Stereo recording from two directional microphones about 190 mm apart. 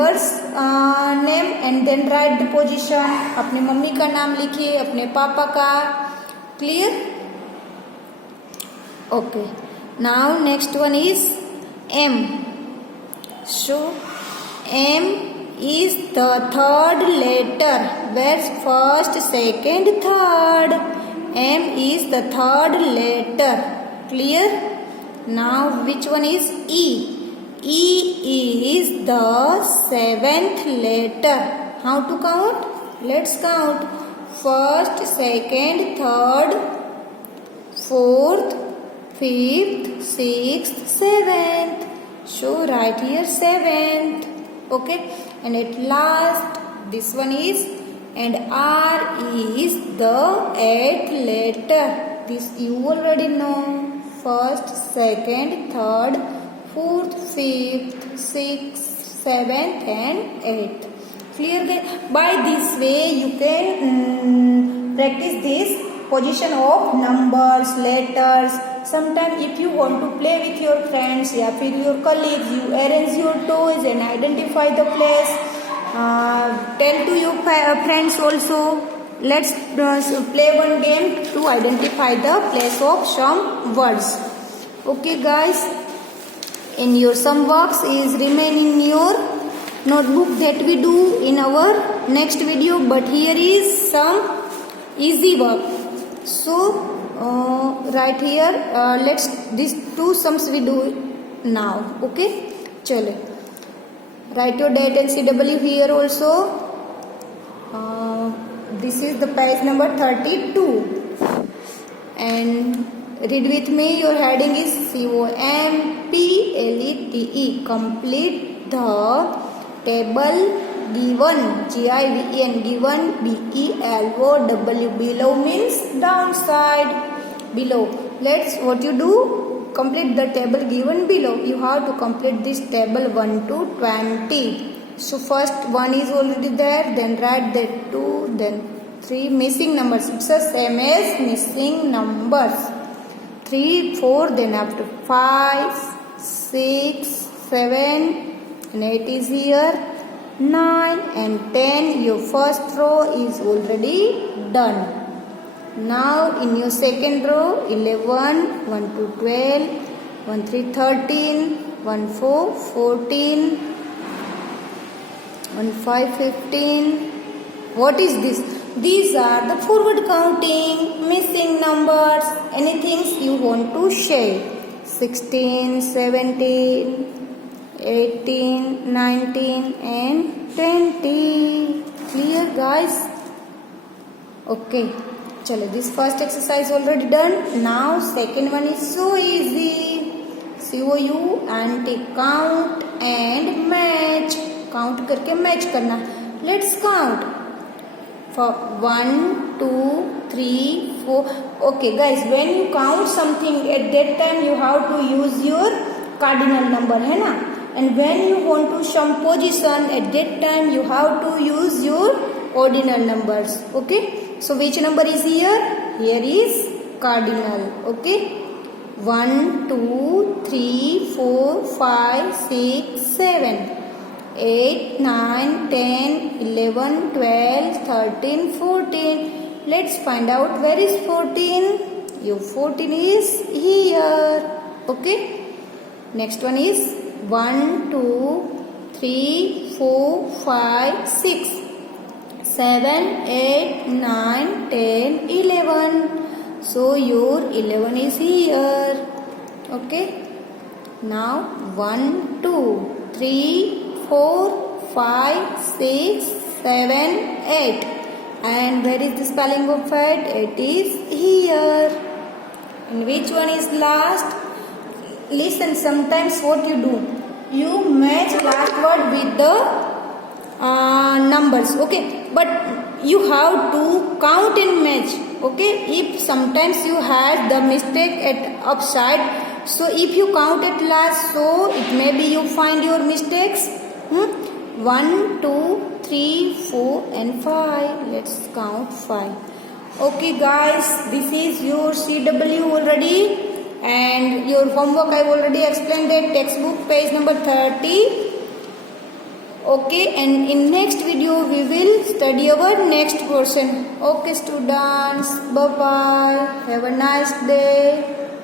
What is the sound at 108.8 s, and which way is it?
A woman's voice, 15° left (ahead or behind).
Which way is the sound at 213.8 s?
20° left (ahead or behind).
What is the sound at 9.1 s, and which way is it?
Music, 25° left (ahead or behind).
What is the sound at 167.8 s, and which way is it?
Music, 20° left (ahead or behind).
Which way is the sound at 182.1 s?
20° left (ahead or behind).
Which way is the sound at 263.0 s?
25° left (ahead or behind).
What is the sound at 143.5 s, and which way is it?
A woman's voice, 15° left (ahead or behind).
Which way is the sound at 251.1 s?
20° left (ahead or behind).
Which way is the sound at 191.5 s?
20° left (ahead or behind).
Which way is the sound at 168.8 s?
20° left (ahead or behind).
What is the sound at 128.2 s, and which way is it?
A woman's voice, 15° left (ahead or behind).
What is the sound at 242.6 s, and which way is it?
A woman's voice, 20° left (ahead or behind).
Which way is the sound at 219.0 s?
20° left (ahead or behind).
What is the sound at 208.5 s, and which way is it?
A woman's voice, 20° left (ahead or behind).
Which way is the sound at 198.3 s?
25° left (ahead or behind).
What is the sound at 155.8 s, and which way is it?
A woman's voice, 20° left (ahead or behind).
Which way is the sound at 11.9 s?
25° left (ahead or behind).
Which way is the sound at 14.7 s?
30° left (ahead or behind).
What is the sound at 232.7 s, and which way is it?
A woman's voice, 20° left (ahead or behind).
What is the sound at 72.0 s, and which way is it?
A woman's voice, 20° left (ahead or behind).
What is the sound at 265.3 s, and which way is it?
A woman's voice, 20° left (ahead or behind).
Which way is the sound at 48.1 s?
30° left (ahead or behind).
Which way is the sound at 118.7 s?
20° left (ahead or behind).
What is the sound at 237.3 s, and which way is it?
A woman's voice, 20° left (ahead or behind).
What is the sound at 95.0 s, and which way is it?
A woman's voice, 25° left (ahead or behind).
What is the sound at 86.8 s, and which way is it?
A woman's voice, 15° left (ahead or behind).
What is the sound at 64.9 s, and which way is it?
A woman's voice, 20° left (ahead or behind).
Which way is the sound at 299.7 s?
30° left (ahead or behind).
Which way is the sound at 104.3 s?
20° left (ahead or behind).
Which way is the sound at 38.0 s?
25° left (ahead or behind).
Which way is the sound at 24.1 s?
30° left (ahead or behind).